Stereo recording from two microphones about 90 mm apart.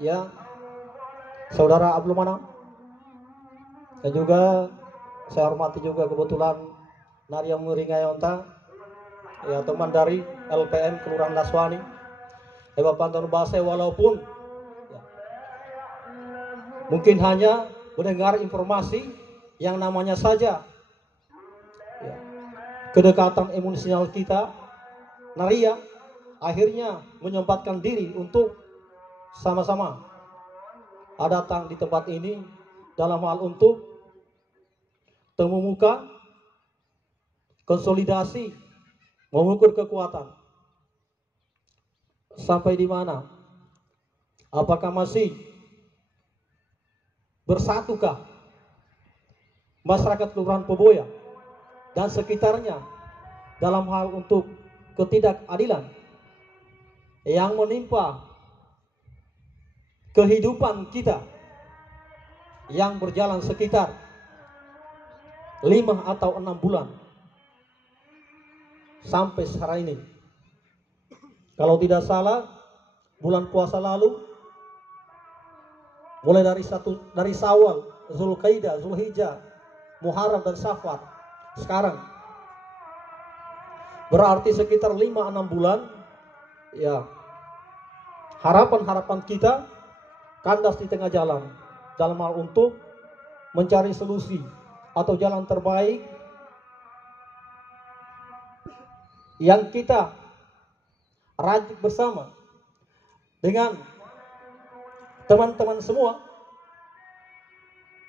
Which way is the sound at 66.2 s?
25° right (ahead or behind).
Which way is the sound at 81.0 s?
30° right (ahead or behind).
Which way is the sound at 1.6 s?
30° right (ahead or behind).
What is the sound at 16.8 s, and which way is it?
A man's voice, 30° right (ahead or behind).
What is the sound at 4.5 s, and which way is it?
Music, 90° right.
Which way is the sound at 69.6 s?
30° right (ahead or behind).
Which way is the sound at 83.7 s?
25° right (ahead or behind).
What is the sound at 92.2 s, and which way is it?
A man's voice, 30° right (ahead or behind).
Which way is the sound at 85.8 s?
30° right (ahead or behind).